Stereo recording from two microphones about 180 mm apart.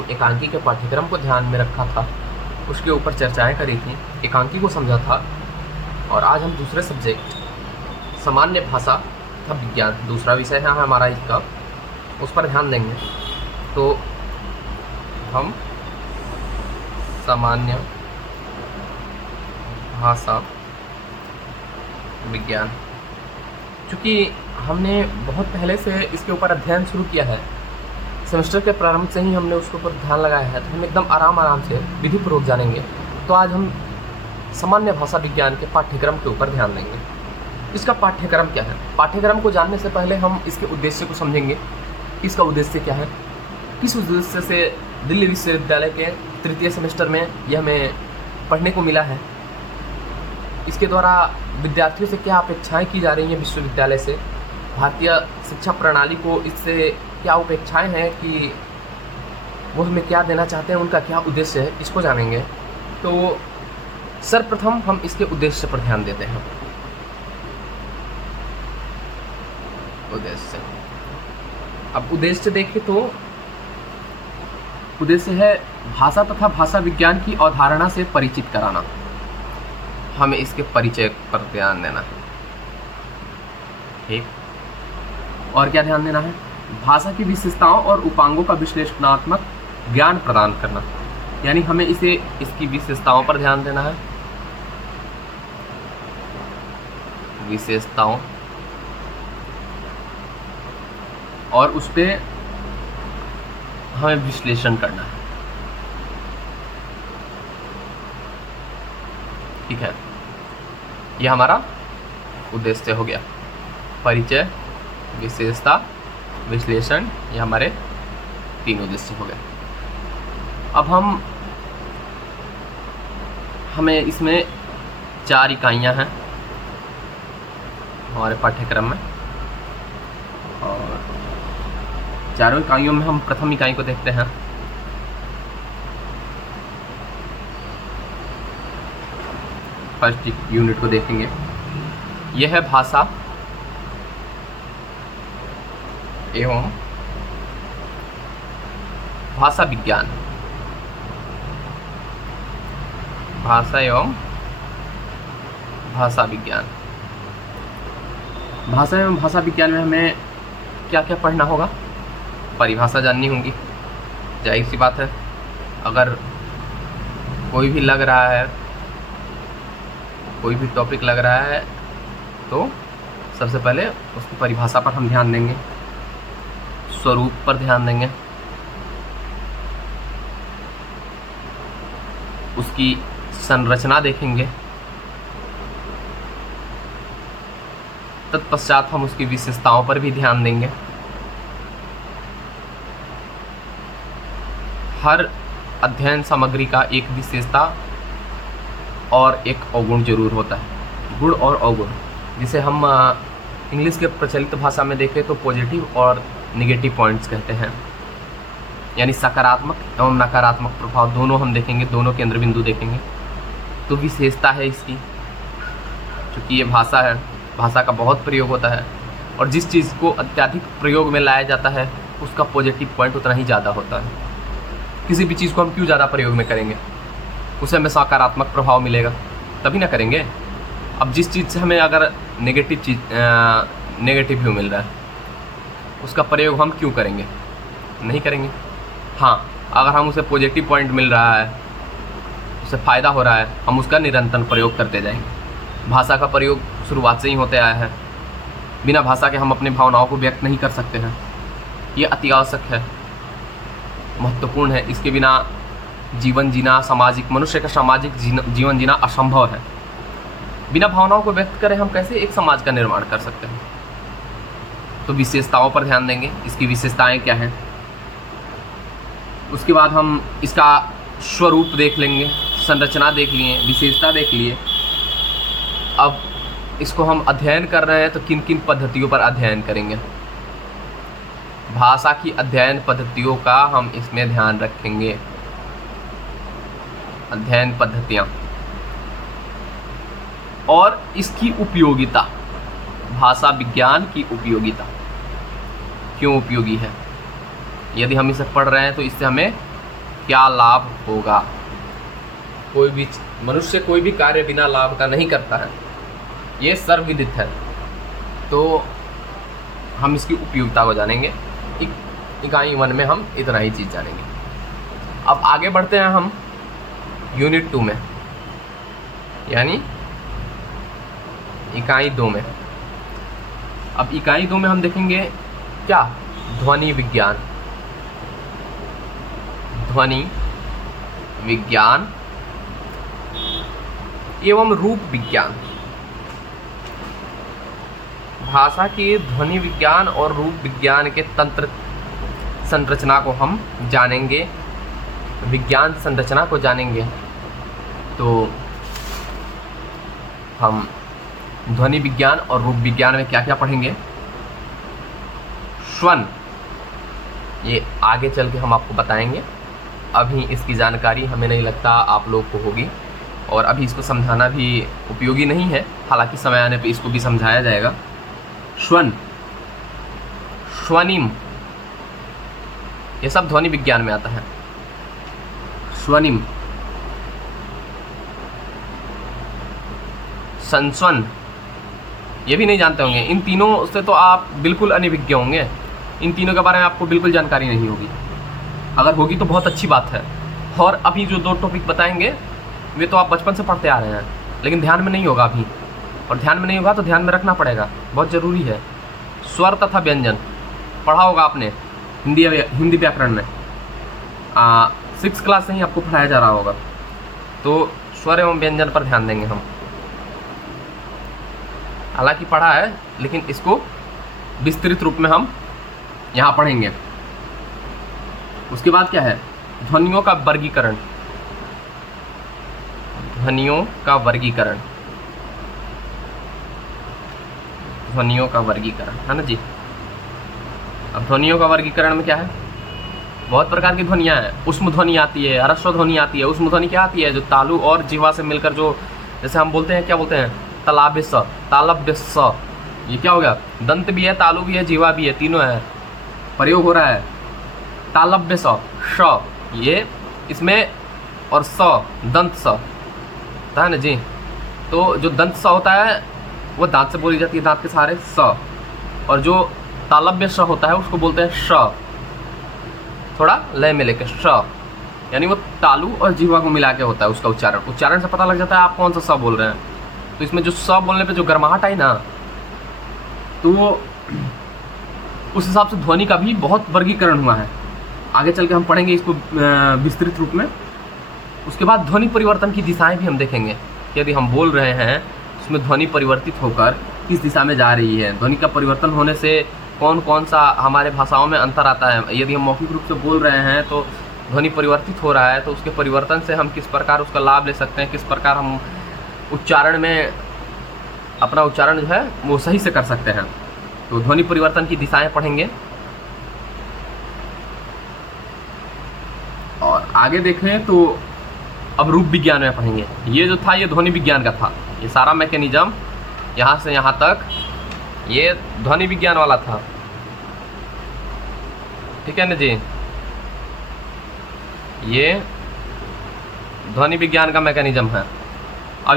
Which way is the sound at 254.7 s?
Centre (ahead or behind).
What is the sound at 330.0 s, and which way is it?
Speech, 5° right (ahead or behind).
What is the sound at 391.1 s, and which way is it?
Speech, centre (ahead or behind).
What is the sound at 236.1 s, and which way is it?
Speech, centre (ahead or behind).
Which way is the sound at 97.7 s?
Centre (ahead or behind).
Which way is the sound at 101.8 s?
10° left (ahead or behind).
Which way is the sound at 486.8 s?
15° left (ahead or behind).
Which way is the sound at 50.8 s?
20° right (ahead or behind).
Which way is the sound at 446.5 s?
10° left (ahead or behind).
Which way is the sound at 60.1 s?
20° right (ahead or behind).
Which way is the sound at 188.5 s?
Centre (ahead or behind).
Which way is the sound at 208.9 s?
5° left (ahead or behind).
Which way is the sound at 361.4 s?
25° right (ahead or behind).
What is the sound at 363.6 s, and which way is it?
Speech, 5° right (ahead or behind).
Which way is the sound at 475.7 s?
5° left (ahead or behind).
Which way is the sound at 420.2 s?
Centre (ahead or behind).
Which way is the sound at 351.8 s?
10° right (ahead or behind).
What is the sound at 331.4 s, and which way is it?
Speech, 5° right (ahead or behind).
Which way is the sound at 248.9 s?
Centre (ahead or behind).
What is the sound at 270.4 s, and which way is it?
Speech, centre (ahead or behind).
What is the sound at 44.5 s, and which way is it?
Speech, 15° right (ahead or behind).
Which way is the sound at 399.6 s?
Centre (ahead or behind).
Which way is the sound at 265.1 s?
Centre (ahead or behind).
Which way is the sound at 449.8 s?
Centre (ahead or behind).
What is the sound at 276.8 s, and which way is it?
Speech, centre (ahead or behind).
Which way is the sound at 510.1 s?
15° left (ahead or behind).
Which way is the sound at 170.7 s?
5° left (ahead or behind).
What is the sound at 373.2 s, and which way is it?
Speech, centre (ahead or behind).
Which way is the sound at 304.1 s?
40° right (ahead or behind).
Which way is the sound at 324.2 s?
Centre (ahead or behind).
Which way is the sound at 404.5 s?
10° left (ahead or behind).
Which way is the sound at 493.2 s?
15° left (ahead or behind).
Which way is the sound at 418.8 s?
15° left (ahead or behind).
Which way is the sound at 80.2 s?
Centre (ahead or behind).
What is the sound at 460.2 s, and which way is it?
Speech, 5° left (ahead or behind).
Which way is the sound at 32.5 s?
30° right (ahead or behind).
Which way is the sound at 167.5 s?
Centre (ahead or behind).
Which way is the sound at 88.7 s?
10° left (ahead or behind).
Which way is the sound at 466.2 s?
10° left (ahead or behind).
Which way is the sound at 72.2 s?
10° right (ahead or behind).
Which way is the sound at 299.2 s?
Centre (ahead or behind).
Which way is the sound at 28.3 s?
20° right (ahead or behind).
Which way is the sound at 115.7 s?
Centre (ahead or behind).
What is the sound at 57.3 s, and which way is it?
Speech, 20° right (ahead or behind).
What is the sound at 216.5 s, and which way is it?
Speech, 5° left (ahead or behind).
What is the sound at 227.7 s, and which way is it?
Speech, centre (ahead or behind).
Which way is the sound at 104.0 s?
Centre (ahead or behind).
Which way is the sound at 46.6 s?
20° right (ahead or behind).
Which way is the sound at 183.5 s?
Centre (ahead or behind).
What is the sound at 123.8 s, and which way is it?
Speech, 5° left (ahead or behind).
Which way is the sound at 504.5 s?
Centre (ahead or behind).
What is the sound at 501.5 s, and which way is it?
A man's voice, centre (ahead or behind).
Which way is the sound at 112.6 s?
Centre (ahead or behind).